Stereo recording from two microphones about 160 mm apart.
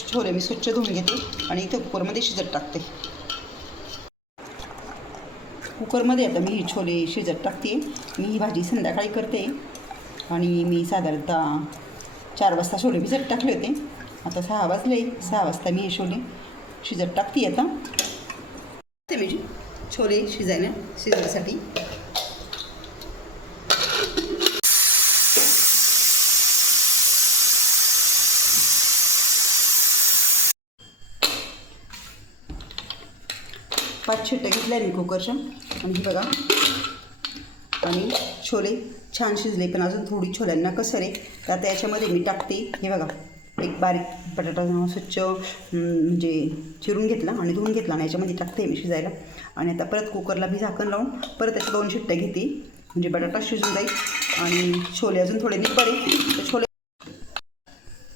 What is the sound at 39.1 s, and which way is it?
Speech, 25° left (ahead or behind).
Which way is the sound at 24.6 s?
10° right (ahead or behind).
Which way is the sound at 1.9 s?
Centre (ahead or behind).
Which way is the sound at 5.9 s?
30° left (ahead or behind).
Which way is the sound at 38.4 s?
25° left (ahead or behind).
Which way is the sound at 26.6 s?
20° right (ahead or behind).